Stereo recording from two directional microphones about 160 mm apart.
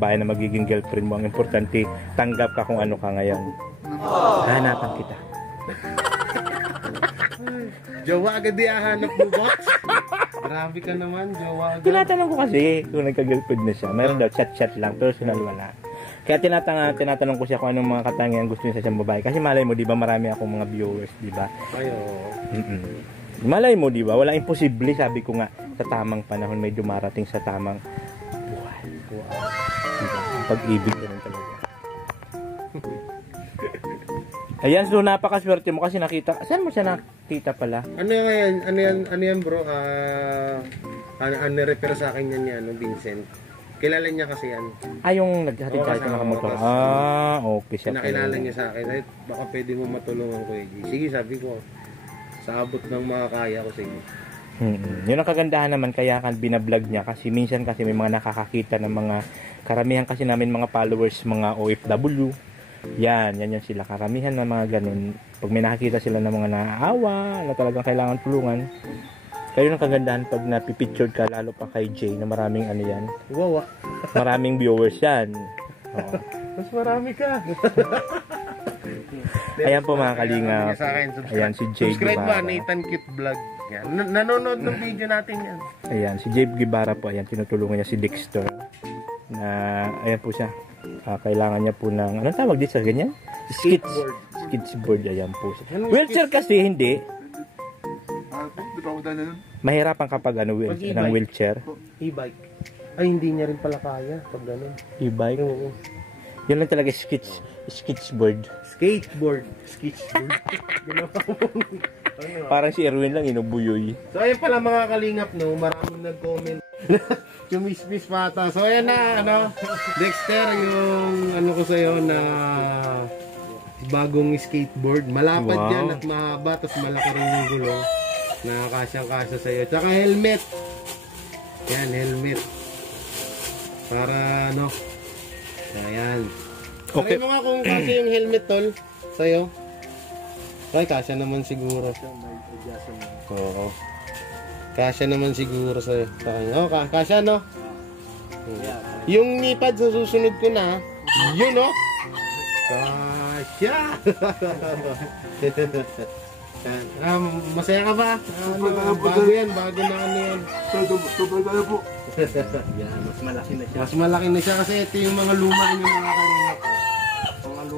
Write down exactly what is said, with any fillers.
bahay na magiging girlfriend mo. Ang importante, tanggap ka kung ano ka ngayon. Hanapan kita. Jowa agad di ahanap mo, boss. Grabe ka naman, jowa agad. Tinatanong ko kasi kung nagka-girlfriend na siya. Mayroon daw chat-chat lang, personal wala. Kaya tinatang tinatanong ko siya kung anong mga katangian gusto niya sa siyang babae. Kasi malay mo, di ba, marami akong mga viewers, di ba? Ayo. Mm -mm. Malay mo, di ba? Walang imposible, sabi ko nga, sa tamang panahon may dumarating sa tamang buhay. Wow. Diba? Pag-ibig na rin talaga. Ayan, so napakaswerte mo kasi nakita. Saan mo siya nakita pala? Ano yan? Ano yan, ano yan bro? Ah, uh, ano, ano refer sa akin yan yan, no, Vincent. Kilala niya kasi yan. Ah, yung naghatid tayo sa nakamotor. Ah, okay siya. Nakilala niya sa akin. Ay, baka pwede mo matulungan ko, eh. Sige, sabi ko. Sa abot ng mga kaya ko, sige. Hmm. Yun ang kagandahan naman kaya kan binablog niya kasi minsan kasi may mga nakakakita ng mga karamihan kasi namin mga followers, mga O F W. Yan, yan yan sila. Karamihan ng mga ganun. Pag may nakakita sila ng mga naaawa, na talagang kailangan tulungan. Kayo ng kagandahan pag napipictured ka, lalo pa kay Jay, na maraming ano yan. Wow, maraming viewers yan. Oo. Mas marami ka. Ayan po mga kalingap. Ayan si Jay Guevara. Subscribe ba, Nathan Cute Vlog. Yan. Nanonood ng video natin yan. Ayan, si Jay Guevara po. Ayan, tinutulungan niya si Dexter. Na, ayan po siya. Uh, kailangan niya po ng, anong tawag dito sa ganyan? Skateboard. Skateboard, ayan po. Wheelchair kasi hindi. Mahirapan kapag ano, wheel, ng wheelchair. E-bike. Ay, hindi niya rin pala kaya pag gano'n. E-bike? Oo. Yun lang talaga skate, skateboard. Skateboard. Skateboard. Parang si Erwin lang, inubuyoy. So, ayan pala mga kalingap, no? Maraming nag-comment. Chumismis pata. So, ayan na, ano? Dexter, yung ano ko sa'yo na bagong skateboard. Malapad wow. Yan at mahaba, tapos malaki rin yung gulong. Nakakasyang-kasya sa'yo. Tsaka helmet. Yan, helmet. Para, ano? Ayan. Okay. Sabi mo nga kung kasi yung helmet, tol, sa'yo. Ay, kasya naman siguro. Oo. Kasya naman siguro sa'yo. Oo, oh, kasya, no? Yung nipad sa susunod ko na, yun, no? Kasya! Ah, masaya ka ba? Ah, ano, bago yan, bago na ano yan. Sobrang tayo po. Yan, mas malaki na siya. Mas malaki na siya kasi ito yung mga luma yung mga kalingap.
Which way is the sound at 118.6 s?
90° right.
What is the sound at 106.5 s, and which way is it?
Speech, 20° right (ahead or behind).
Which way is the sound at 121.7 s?
90° right.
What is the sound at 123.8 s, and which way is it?
Speech, 90° right.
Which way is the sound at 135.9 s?
90° right.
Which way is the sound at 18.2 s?
50° right (ahead or behind).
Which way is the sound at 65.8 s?
55° right (ahead or behind).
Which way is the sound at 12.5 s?
65° right (ahead or behind).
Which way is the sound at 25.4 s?
55° right (ahead or behind).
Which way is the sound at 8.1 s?
65° right (ahead or behind).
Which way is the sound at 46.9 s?
50° right (ahead or behind).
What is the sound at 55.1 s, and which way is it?
Speech, 55° right (ahead or behind).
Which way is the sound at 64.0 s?
50° right (ahead or behind).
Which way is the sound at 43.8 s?
90° right.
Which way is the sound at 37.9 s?
90° right.